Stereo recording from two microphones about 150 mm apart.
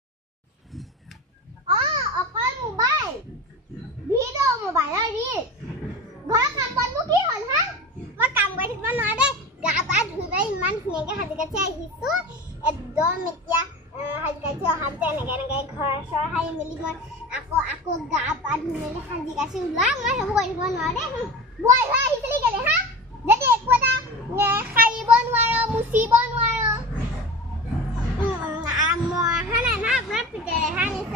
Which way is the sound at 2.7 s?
30° right (ahead or behind).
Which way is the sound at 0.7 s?
Centre (ahead or behind).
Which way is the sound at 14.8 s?
15° right (ahead or behind).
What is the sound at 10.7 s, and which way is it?
A child's voice, 5° right (ahead or behind).